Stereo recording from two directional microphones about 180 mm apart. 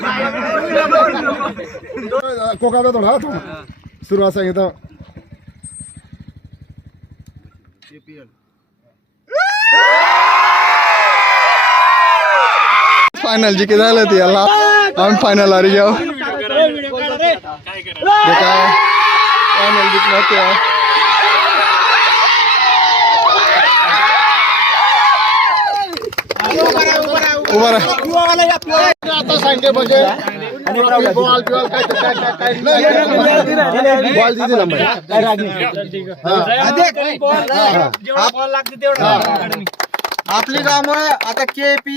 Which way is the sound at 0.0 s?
Centre (ahead or behind).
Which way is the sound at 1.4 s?
10° left (ahead or behind).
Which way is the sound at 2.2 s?
90° left.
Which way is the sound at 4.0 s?
90° left.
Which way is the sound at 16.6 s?
40° right (ahead or behind).